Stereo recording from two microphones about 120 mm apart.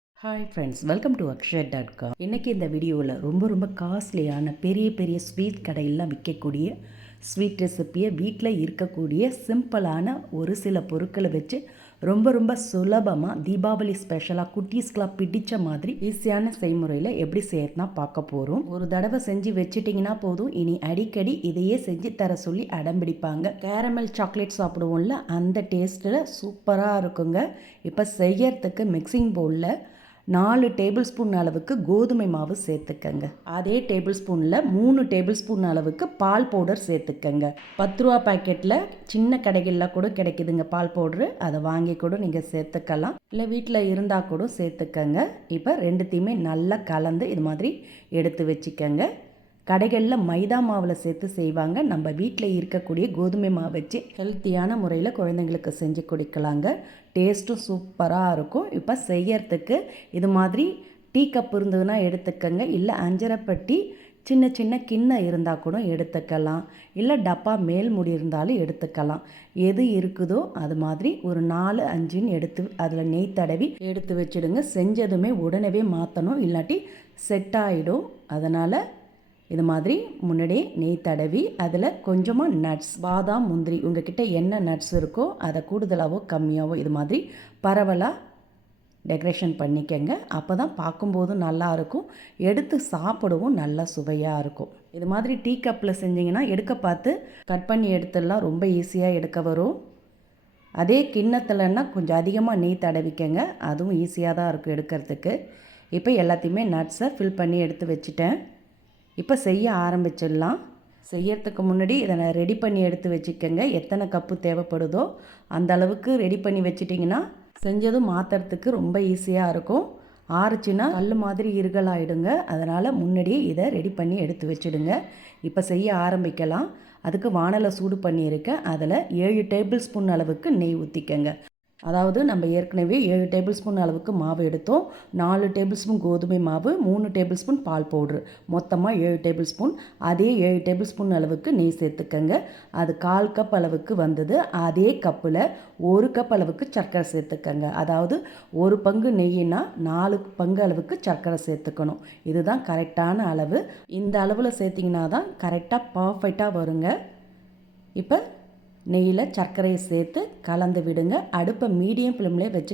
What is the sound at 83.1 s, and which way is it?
A woman's voice, 40° right (ahead or behind).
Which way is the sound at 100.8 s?
30° right (ahead or behind).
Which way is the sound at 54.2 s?
45° right (ahead or behind).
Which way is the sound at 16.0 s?
35° right (ahead or behind).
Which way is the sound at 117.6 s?
40° right (ahead or behind).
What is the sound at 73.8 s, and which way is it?
A woman's voice, 40° right (ahead or behind).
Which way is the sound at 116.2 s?
30° right (ahead or behind).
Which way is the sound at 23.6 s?
45° right (ahead or behind).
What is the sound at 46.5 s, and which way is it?
A woman's voice, 30° right (ahead or behind).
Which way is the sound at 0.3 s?
40° right (ahead or behind).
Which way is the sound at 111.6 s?
20° right (ahead or behind).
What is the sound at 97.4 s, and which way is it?
A woman's voice, 40° right (ahead or behind).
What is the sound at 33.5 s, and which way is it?
A woman's voice, 45° right (ahead or behind).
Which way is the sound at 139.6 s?
35° right (ahead or behind).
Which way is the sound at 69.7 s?
25° right (ahead or behind).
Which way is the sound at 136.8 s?
20° right (ahead or behind).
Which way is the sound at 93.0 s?
35° right (ahead or behind).